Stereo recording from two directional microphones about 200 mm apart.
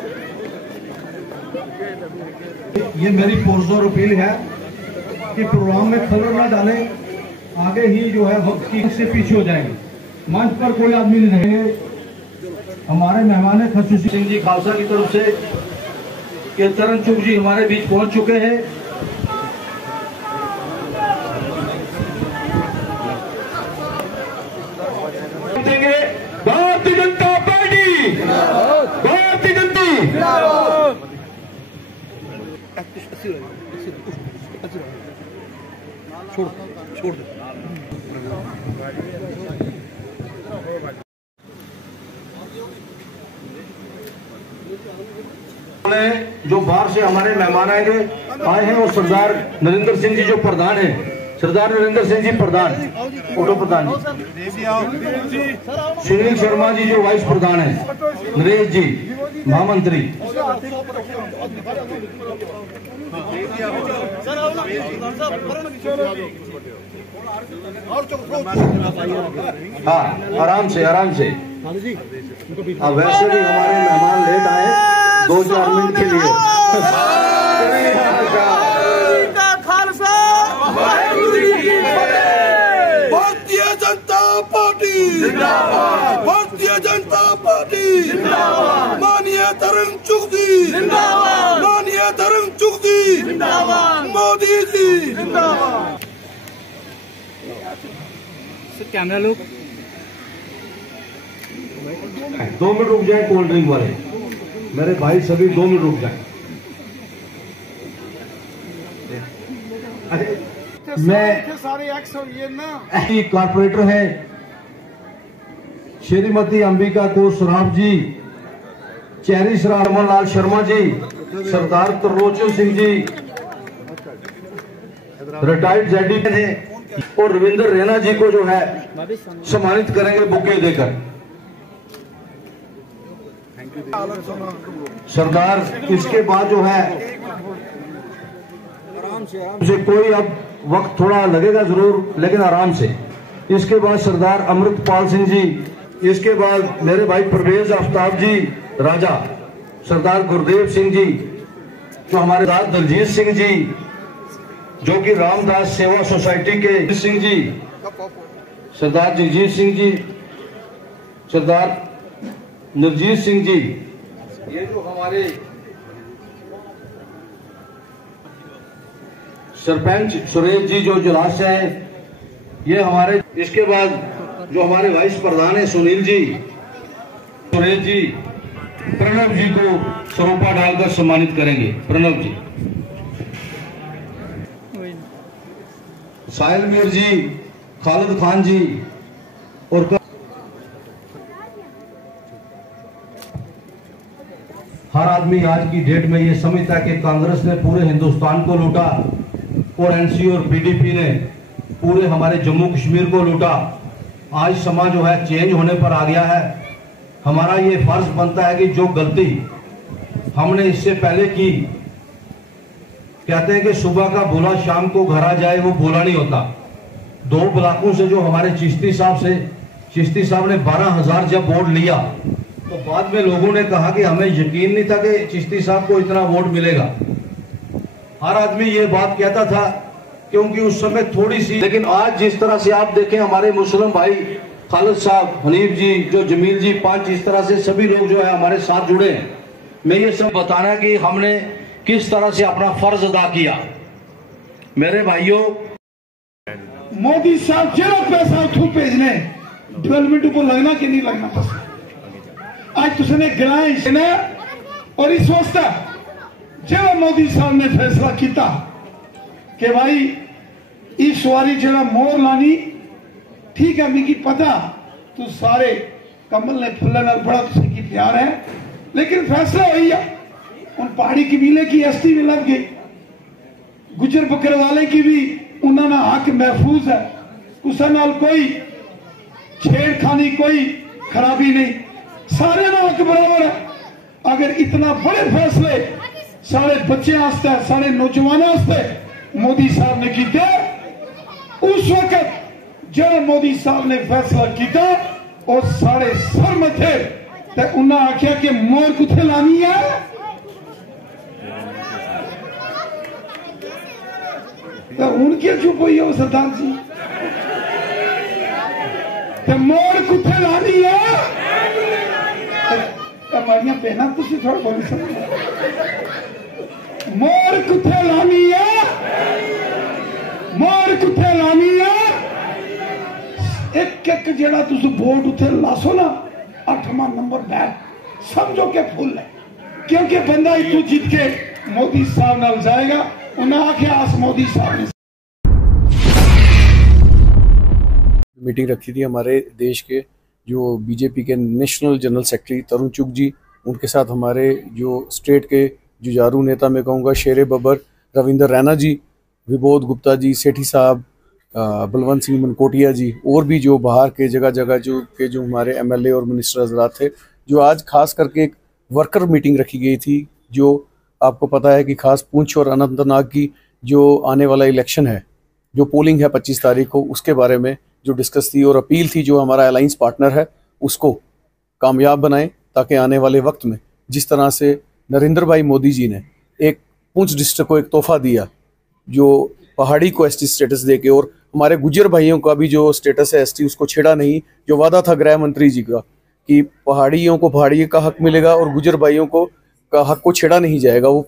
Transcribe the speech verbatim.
ये मेरी पुरजोर अपील है कि प्रोग्राम में खबर न डालें, आगे ही जो है वक्त की से पीछे हो जाएंगे। मंच पर कोई आदमी नहीं रहेंगे। हमारे मेहमान खसूसी सिंह जी खालसा की तरफ से के चरण चुग जी हमारे बीच पहुंच चुके हैं। भारतीय जनता पार्टी, भारतीय जनता छोड़ छोड़ दे। जो बाहर से हमारे मेहमान आएंगे आए हैं और सरदार नरेंद्र सिंह जी जो प्रधान है, सरदार नरेंद्र सिंह जी प्रधान, ऑटो प्रधान जी, सुनील शर्मा जी जो वाइस प्रधान है, नरेश जी महामंत्री, हाँ आराम से आराम से। अब वैसे भी हमारे मेहमान लेट आए दो चार मिनट के लिए। भारतीय जनता पार्टी, भारतीय जनता पार्टी, माननीय तरंग चुगदी, माननीय तरंग चुगदी, मोदी जी जिंदाबाद। कैमरा लोग दो मिनट रुक जाए, कोल्ड ड्रिंक वाले मेरे भाई सभी दो मिनट रुक जाए। मैं सारे एक्स हो ये ना कारपोरेटर है श्रीमती अंबिका को सराफ जी, चेरी रमन लाल शर्मा जी, सरदार त्रिलोचन सिंह जी रिटायर्ड जेडी है, और रविंद्र रैना जी को जो है सम्मानित करेंगे बुके देकर। सरदार इसके बाद जो है से कोई अब वक्त थोड़ा लगेगा जरूर, लेकिन आराम से। इसके बाद सरदार अमृतपाल सिंह जी, इसके बाद मेरे भाई परवेज आफ्ताब जी राजा, सरदार गुरदेव सिंह जी जो हमारे साथ, दलजीत सिंह जी जो कि रामदास सेवा सोसाइटी के सिंह जी, सरदार जगजीत सिंह जी, सरदार नरजीत सिंह जी, ये जो हमारे सरपंच सुरेश जी जो जुलास से हैं, ये हमारे, इसके बाद जो हमारे वाइस प्रधान है सुनील जी, सुरेश जी, प्रणव जी को स्वरूपा डालकर सम्मानित करेंगे। प्रणव जी, साहिल मीर जी, खालिद खान जी, और हर आदमी आज की डेट में ये समझता है कि कांग्रेस ने पूरे हिंदुस्तान को लूटा और एनसी और पीडीपी ने पूरे हमारे जम्मू कश्मीर को लूटा। आज समा जो है चेंज होने पर आ गया है। हमारा ये फर्ज बनता है कि जो गलती हमने इससे पहले की कहते हैं कि सुबह का भोला शाम को घर आ जाए वो भोला नहीं होता। दो ब्लॉकों से जो हमारे चिश्ती साहब से चिश्ती साहब ने बारह हजार जब वोट लिया तो बाद में लोगों ने कहा कि हमें यकीन नहीं था कि चिश्ती साहब को इतना वोट मिलेगा। हर आदमी ये बात कहता था क्योंकि उस समय थोड़ी सी, लेकिन आज जिस तरह से आप देखें हमारे मुस्लिम भाई खालिद साहब, हनीफ जी, जो जमील जी, पांच, इस तरह से सभी लोग जो है हमारे साथ जुड़े हैं। मैं ये सब बताना कि हमने किस तरह से अपना फर्ज अदा किया। मेरे भाइयों, मोदी साहब जरा पैसा उठू भेजने डेवलपमेंट को लगना कि नहीं लगना पसंद। आज तुझने गिलाए और इस वास्ते जब मोदी साहब ने फैसला किया कि भाई इस वारी जरा मोर लानी, ठीक है, मिगी पता तू सारे कमल ने फुल्ले नाल बड़ा तुझे की प्यार है, लेकिन फैसला हुई है उन पहाड़ी कबीले की एसटी भी लग गई, गुजर बकर वाले की भी उन्होंने हक महफूज है, उस नाल कोई छेड़खानी कोई खराबी नहीं, सारे ना हक बराबर है। अगर इतना बड़े फैसले सारे बच्चे आस्ते सारे नौजवानों आस्ते मोदी साहब ने किए, उस वक्त जब मोदी साहब ने फैसला किया और सारे सर मथे ते उन्हें आख्या कि मोर कुथे लानी है, तो उनके चुप हुई हो सरदार जी, तो मोर कुथे लानी है, हमारिया पहना तुझे थोड़ा बोल सकते, मोर कुथे लानी है, मोर कुथे लानी है, एक एक जेड़ा तुझ वोट उथे लासो ना अठवां नंबर बैठ समझो के फुल है, क्योंकि बंदा इतू जीत के मोदी साहब नाल जाएगा। उन्हें आख्या आस मोदी साहब ने मीटिंग रखी थी हमारे देश के जो बीजेपी के नेशनल जनरल सेक्रेटरी तरुण चुग जी, उनके साथ हमारे जो स्टेट के जुझारू नेता मैं कहूँगा शेरे बब्बर रविंदर रैना जी, विबोध गुप्ता जी, सेठी साहब, बलवंत सिंह मनकोटिया जी, और भी जो बाहर के जगह जगह जो के जो हमारे एमएलए और मिनिस्टर हजरात थे, जो आज खास करके एक वर्कर मीटिंग रखी गई थी। जो आपको पता है कि खास पुंछ और अनंतनाग की जो आने वाला इलेक्शन है, जो पोलिंग है पच्चीस तारीख को, उसके बारे में जो डिस्कस थी और अपील थी जो हमारा अलायंस पार्टनर है उसको कामयाब बनाएं, ताकि आने वाले वक्त में जिस तरह से नरेंद्र भाई मोदी जी ने एक पुंछ डिस्ट्रिक्ट को एक तोहफा दिया, जो पहाड़ी को एसटी स्टेटस देके, और हमारे गुजर भाइयों का भी जो स्टेटस है एसटी उसको छेड़ा नहीं, जो वादा था गृह मंत्री जी का कि पहाड़ियों को पहाड़ी का हक मिलेगा और गुजर भाइयों को का हक को छेड़ा नहीं जाएगा, वो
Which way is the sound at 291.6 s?
40° left (ahead or behind).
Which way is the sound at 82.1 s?
20° left (ahead or behind).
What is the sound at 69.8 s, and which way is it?
A man's voice, 20° right (ahead or behind).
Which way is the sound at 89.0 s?
30° left (ahead or behind).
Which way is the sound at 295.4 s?
40° left (ahead or behind).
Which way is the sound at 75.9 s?
20° left (ahead or behind).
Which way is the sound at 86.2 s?
30° left (ahead or behind).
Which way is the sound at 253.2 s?
35° left (ahead or behind).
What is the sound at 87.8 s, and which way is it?
Battle cry, 25° left (ahead or behind).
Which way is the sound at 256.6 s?
40° left (ahead or behind).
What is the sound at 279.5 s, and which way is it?
A man's voice, 40° left (ahead or behind).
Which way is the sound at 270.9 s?
40° left (ahead or behind).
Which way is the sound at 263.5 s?
40° left (ahead or behind).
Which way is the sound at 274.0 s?
40° left (ahead or behind).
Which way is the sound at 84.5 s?
25° left (ahead or behind).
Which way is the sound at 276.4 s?
40° left (ahead or behind).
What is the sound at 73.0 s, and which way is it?
Speech, 20° left (ahead or behind).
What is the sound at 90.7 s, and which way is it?
Speech, 20° left (ahead or behind).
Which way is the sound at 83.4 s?
25° left (ahead or behind).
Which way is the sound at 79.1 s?
20° left (ahead or behind).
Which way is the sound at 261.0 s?
40° left (ahead or behind).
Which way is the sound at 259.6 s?
40° left (ahead or behind).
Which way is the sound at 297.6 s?
40° left (ahead or behind).